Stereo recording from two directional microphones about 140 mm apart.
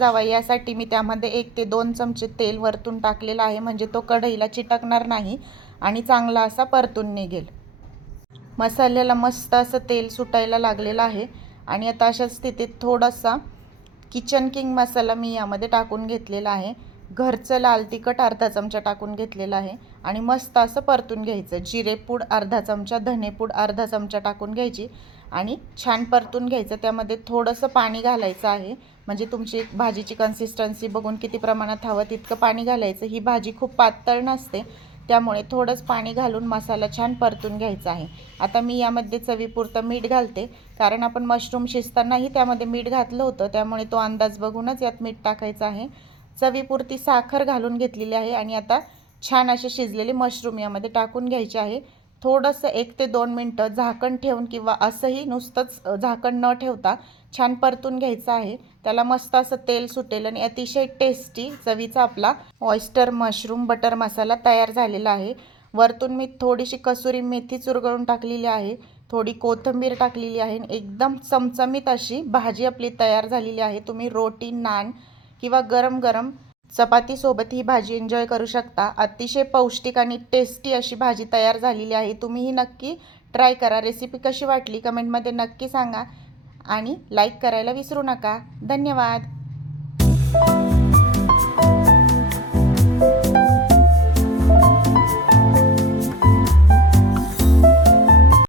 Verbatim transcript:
जावा यासाठी मी त्यामध्ये एक ते दोन चमचे तेल वरतून टाकलेलं आहे, म्हणजे तो कढईला चिटकणार नाही आणि चांगला असा परतून निघेल। मसाल्याला मस्त असं तेल सुटायला लागलेलं आहे आणि आता अशा स्थितीत थोडासा किचन किंग मसाला मी यामध्ये टाकून घेतलेला आहे। घरचं लाल तिखट अर्धा चमचा टाकून घेतलेला आहे आणि मस्त असं परतून घ्यायचं। जिरेपूड अर्धा चमचा, धनेपूड अर्धा चमचा टाकून घ्यायची आणि छान परतून घ्यायचं। त्यामध्ये थोडंसं पाणी घालायचं आहे, म्हणजे तुमची भाजीची कन्सिस्टन्सी बघून किती प्रमाणात हवं तितकं पाणी घालायचं। ही भाजी खूप पातळ नसते, त्यामुळे थोडंच पाणी घालून मसाला छान परतून घ्यायचा आहे। आता मी यामध्ये चवीपुरतं मीठ घालते, कारण आपण मशरूम शिजतानाही त्यामध्ये मीठ घातलं होतं, त्यामुळे तो अंदाज बघूनच यात मीठ टाकायचं आहे। चवीपुरती साखर घालून घेतलेली आहे आणि आता छान असे शिजलेले मशरूम यामध्ये टाकून घ्यायचे आहे। थोडंसं एक ते दोन मिनटं झाकण ठेवून किंवा असंही नुसतंच झाकण न ठेवता छान परतून घ्यायचं आहे। त्याला मस्त असं तेल सुटेल आणि अतिशय टेस्टी चवीचा आपला ऑयस्टर मशरूम बटर मसाला तयार झालेला आहे। वरतून मी थोडीशी कसुरी मेथी चुरगळून टाकलेली आहे, थोडी कोथिंबीर टाकलेली आहे, एकदम चमचमीत अशी भाजी आपली तयार झालेली आहे। तुम्ही रोटी, नान किंवा गरम गरम चपातीसोबत ही भाजी एन्जॉय करू शकता। अतिशय पौष्टिक आणि टेस्टी अशी भाजी तयार झालेली आहे। तुम्हीही नक्की ट्राय करा। रेसिपी कशी वाटली कमेंटमध्ये नक्की सांगा आणि लाईक करायला विसरू नका। धन्यवाद।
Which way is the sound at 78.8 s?
30° right (ahead or behind).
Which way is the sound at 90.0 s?
Centre (ahead or behind).